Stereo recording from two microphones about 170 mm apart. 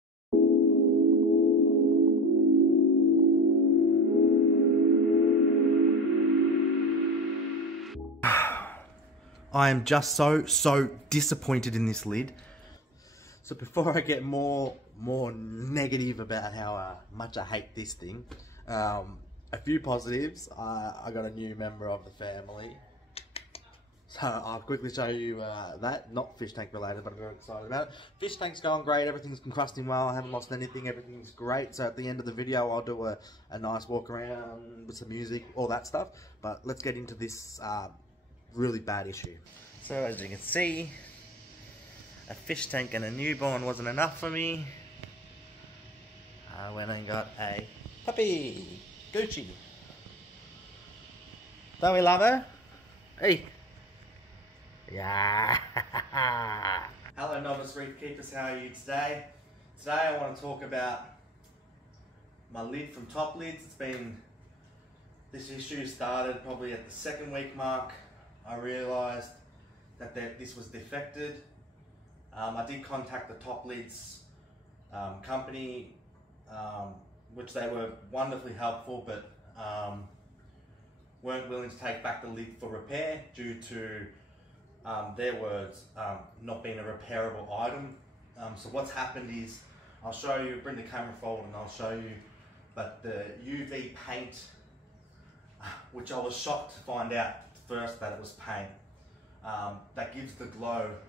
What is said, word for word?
I am just so, so disappointed in this lid. So before I get more, more negative about how uh, much I hate this thing, um, a few positives. I, I got a new member of the family. So I'll quickly show you uh, that. Not fish tank related, but I'm very excited about it. Fish tank's going great. Everything's encrusting well. I haven't lost anything. Everything's great. So at the end of the video, I'll do a, a nice walk around with some music, all that stuff. But let's get into this uh, really bad issue. So as you can see, a fish tank and a newborn wasn't enough for me. I went and got a puppy, Gucci. Don't we love her? Hey. Yeah. Hello Novice Reef Keepers, how are you today? Today I want to talk about my lid from Top Lids. It's been, this issue started probably at the second week mark. I realised that, that this was defected. Um, I did contact the Top Lids um, company, um, which they were wonderfully helpful, but um, weren't willing to take back the lid for repair due to um, their words, um, not being a repairable item. Um, so what's happened is, I'll show you, bring the camera forward and I'll show you, but the U V paint, which I was shocked to find out first that it was paint, um, that gives the glow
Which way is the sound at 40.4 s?
10° left (ahead or behind).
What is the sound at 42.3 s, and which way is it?
A man's voice, 5° left (ahead or behind).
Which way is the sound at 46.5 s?
25° left (ahead or behind).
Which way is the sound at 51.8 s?
15° left (ahead or behind).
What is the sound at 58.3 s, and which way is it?
Speech, 10° right (ahead or behind).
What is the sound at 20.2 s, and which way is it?
Speech, 20° left (ahead or behind).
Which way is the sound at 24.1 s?
20° left (ahead or behind).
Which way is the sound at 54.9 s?
20° left (ahead or behind).